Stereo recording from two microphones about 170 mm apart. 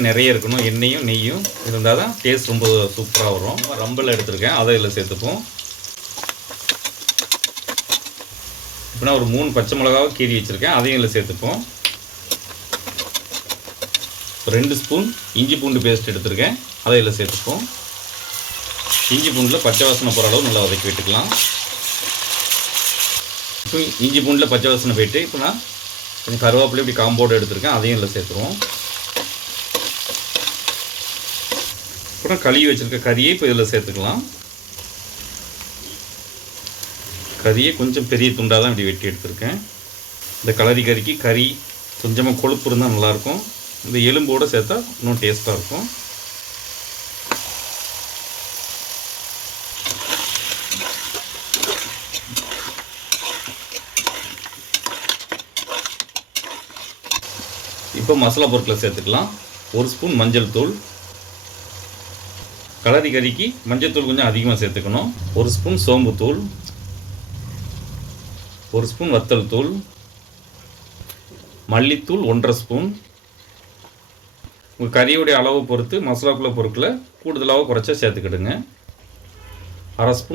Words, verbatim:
நிறைய இருக்கணும், எண்ணெயும் நெய்யும் இருந்தால் தான் டேஸ்ட் ரொம்ப சூப்பராக வரும். ரம்பல் எடுத்துருக்கேன், அதை இதில் சேர்த்துப்போம். இப்போ நான் ஒரு மூணு பச்சை மிளகாவை கீறி வச்சுருக்கேன், அதையும் இதில் சேர்த்துப்போம். ரெண்டு ஸ்பூன் இஞ்சி பூண்டு பேஸ்ட் எடுத்துருக்கேன், அதை இதில் சேர்த்துப்போம். இஞ்சி பூண்டில் பச்சை வாசனை போகிற அளவு நல்லா வதக்கி விட்டுக்கலாம். இப்போ இஞ்சி பூண்டில் பச்சை வாசனை போயிட்டு இப்போ நான் கொஞ்சம் கருவேப்பிலை இப்படி காம்போடு எடுத்துருக்கேன், அதையும் இதில் சேர்த்துருவோம். இப்போ கழுவி வச்சுருக்க கறியை இப்போ இதில் சேர்த்துக்கலாம். கறியை கொஞ்சம் பெரிய துண்டாக தான் இப்படி வெட்டி எடுத்துருக்கேன். இந்த கலரி கறிக்கு கறி கொஞ்சமாக கொழுப்பு இருந்தால் நல்லாயிருக்கும். இந்த எலும்போடு சேர்த்தா இன்னும் டேஸ்ட்டாக இருக்கும். இப்போ மசாலா பொருட்களை சேர்த்துக்கலாம். ஒரு ஸ்பூன் மஞ்சள் தூள், கலரி கறிக்கு மஞ்சள் தூள் கொஞ்சம் அதிகமாக சேர்த்துக்கணும். ஒரு ஸ்பூன் சோம்பு தூள், ஒரு ஸ்பூன் வத்தல் தூள், மல்லித்தூள் ஒன்றரை ஸ்பூன். உங்கள் கறியுடைய அளவை பொறுத்து மசாலாக்குள்ள பொருட்களை கூடுதலாக குறைச்சா சேர்த்துக்கிடுங்க. அரை ஸ்பூன்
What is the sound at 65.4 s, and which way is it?
A man's voice, 55° right (ahead or behind).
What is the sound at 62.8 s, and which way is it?
A man's voice, 65° right (ahead or behind).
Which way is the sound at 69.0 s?
60° right (ahead or behind).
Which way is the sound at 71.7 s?
60° right (ahead or behind).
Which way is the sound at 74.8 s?
60° right (ahead or behind).